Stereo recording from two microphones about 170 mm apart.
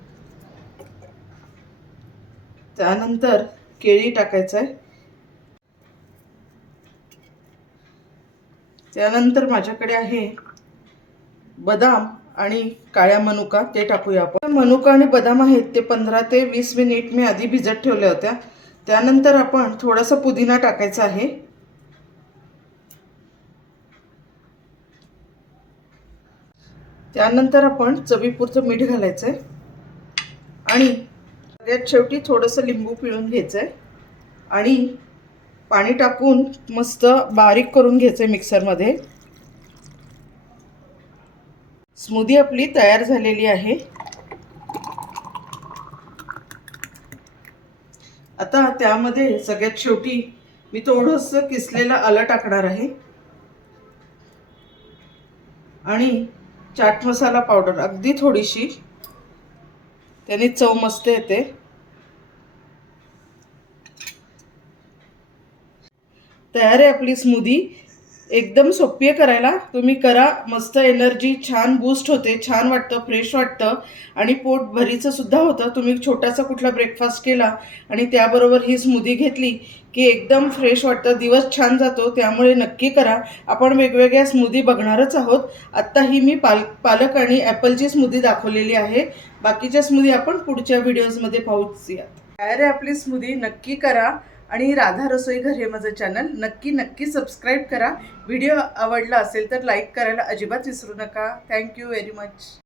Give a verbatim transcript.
त्यानंतर केळी टाकायचं आहे. त्यानंतर माझ्याकडे आहे बदाम आणि काळ्या मनुका, ते टाकूया आपण. मनुका आणि बदाम आहेत ते पंधरा ते वीस मिनिट मी आधी भिजत ठेवल्या होत्या. त्यानंतर आपण थोडासा पुदिना टाकायचा आहे. त्यानंतर आपण चवीपुरतं मीठ घालायचं आहे आणि सगळ्यात शेवटी थोडंसं लिंबू पिळून घ्यायचं आहे आणि पाणी टाकून मस्त बारीक करून घ्यायचं आहे मिक्सरमध्ये. स्मूदी आपली तयार झालेली आहे. आता त्यामध्ये सगळ्यात शेवटी मी थोडंसं किसलेलं आलं टाकणार आहे आणि चाट मसाला पावडर अगदी थोडीशी, त्याने चव मस्त येते. तयार आहे आपली स्मूदी. एकदम सोपी आहे करायला, तुम्ही करा. मस्त एनर्जी छान बूस्ट होते, छान वाटतं, फ्रेश वाटतं आणि पोट भरीचं सुद्धा होतं. तुम्ही छोटासा कुठला ब्रेकफास्ट केला आणि त्याबरोबर ही स्मूदी घेतली की एकदम फ्रेश वाटतं, दिवस छान जातो. त्यामुळे नक्की करा. आपण वेगवेगळ्या स्मूदी बघणारच आहोत. आत्ता ही मी पाल पालक आणि ॲपलची स्मूदी दाखवलेली आहे. बाकीच्या स्मूदी आपण पुढच्या व्हिडिओजमध्ये पाहूया. तयार आहे आपली स्मूदी. नक्की करा आणि राधा रसोई घर हे माझं चॅनल नक्की नक्की सबस्क्राईब करा. व्हिडिओ आवडला असेल तर लाईक करायला अजिबात विसरू नका. Thank you very much.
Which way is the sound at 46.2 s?
10° left (ahead or behind).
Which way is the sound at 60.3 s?
60° left (ahead or behind).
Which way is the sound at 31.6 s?
70° left (ahead or behind).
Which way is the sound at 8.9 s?
70° left (ahead or behind).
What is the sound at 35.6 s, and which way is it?
Speech, 70° left (ahead or behind).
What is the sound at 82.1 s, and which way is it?
Speech, 50° left (ahead or behind).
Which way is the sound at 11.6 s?
70° left (ahead or behind).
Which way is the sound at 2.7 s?
70° left (ahead or behind).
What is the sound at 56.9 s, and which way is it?
Speech, 75° left (ahead or behind).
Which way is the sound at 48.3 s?
70° left (ahead or behind).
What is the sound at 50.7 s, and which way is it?
Speech, 80° left.